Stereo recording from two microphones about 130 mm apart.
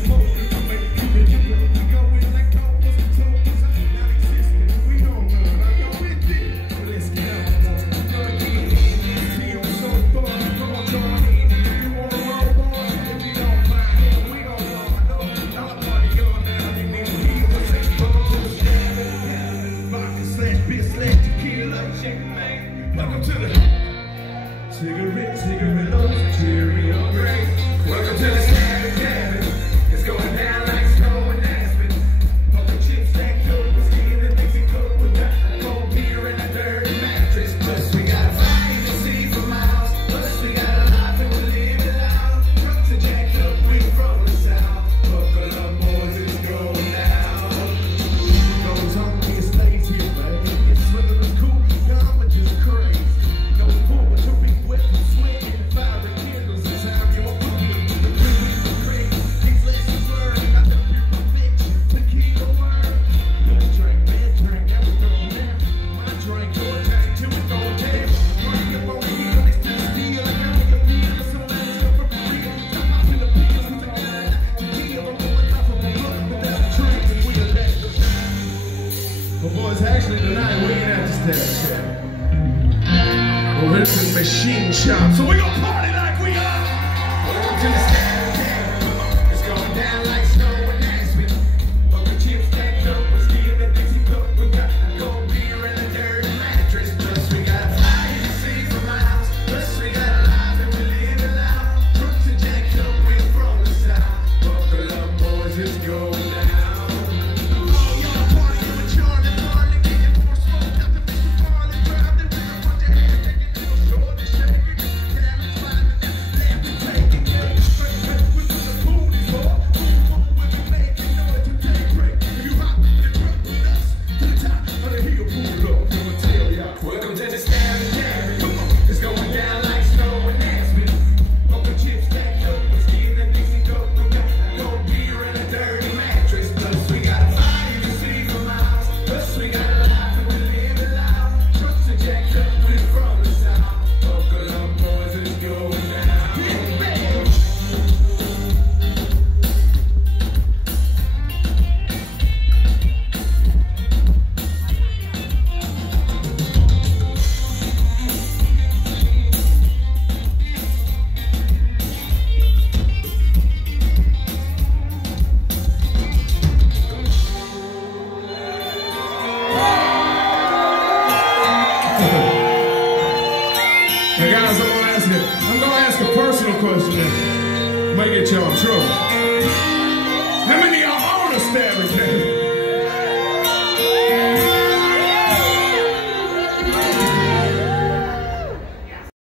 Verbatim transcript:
Welcome to the cigarette, cigarette, loads, Cheerio break. Welcome to the Savage Cabin. It's going down like snow and Aspen. Poker chips, stacked up with skin and Dixie cook with that cold beer and a dirty mattress. Plus we got a fire to see for miles. Plus we got a lot that will live it out. Trucks are jacked up, we from the south. Buckle up, boys, it's going down. Goes on, it stays here, baby. It's whether it's cool, dumb, or just crazy. No fool, but your big wet and sweating. Fire and candles, it's time you want to be. The green with the green, these lessons learned. Not the pure perfection, the key to learn. Good drink, bad drink, that was going there. My drink, your tank, till it don't dare. Running up on the heel next to the steel. And now we can feel it, so let's go for real. Top off in the pills, who's the guy? The key of a moment off of a look without a drink, and we are let go down. Well, boys, actually, tonight we ain't at the stage yet. We're in the machine shop, so we gon' party like we are. Welcome to the Savage Cabin. It's going down like snow and Aspen. Poker chips, stacked up with skin and Dixie cook. We got a cold beer and a dirty mattress. Plus we got a fire to see for miles. Plus we got a life that we live it out. Trucks are jacked up, we're from the south. Buckle up, boys, it's going down. Oh, y'all partying with Charlie Marley, getting more smoke out the Mister Marley, driving with a bunch of ass. Hey guys, I'm gonna ask you, I'm gonna ask a personal question that might get y'all in trouble. How many of y'all own a Savage Cabin?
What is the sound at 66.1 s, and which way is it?
Music, 55° right (ahead or behind).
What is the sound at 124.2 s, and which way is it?
Music, 45° right (ahead or behind).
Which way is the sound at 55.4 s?
50° right (ahead or behind).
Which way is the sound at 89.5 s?
40° right (ahead or behind).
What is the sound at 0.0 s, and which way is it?
Music, 50° right (ahead or behind).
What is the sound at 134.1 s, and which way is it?
Music, 60° right (ahead or behind).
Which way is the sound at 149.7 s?
30° right (ahead or behind).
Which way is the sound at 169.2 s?
55° right (ahead or behind).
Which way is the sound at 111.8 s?
Centre (ahead or behind).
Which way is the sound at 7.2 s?
50° right (ahead or behind).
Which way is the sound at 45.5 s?
60° right (ahead or behind).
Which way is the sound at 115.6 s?
45° right (ahead or behind).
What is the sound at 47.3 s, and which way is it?
Music, 55° right (ahead or behind).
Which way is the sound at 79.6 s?
50° right (ahead or behind).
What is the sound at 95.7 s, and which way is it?
Music, 45° right (ahead or behind).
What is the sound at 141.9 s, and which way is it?
Music, 50° right (ahead or behind).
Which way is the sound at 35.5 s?
45° right (ahead or behind).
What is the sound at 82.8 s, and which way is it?
Music, 45° right (ahead or behind).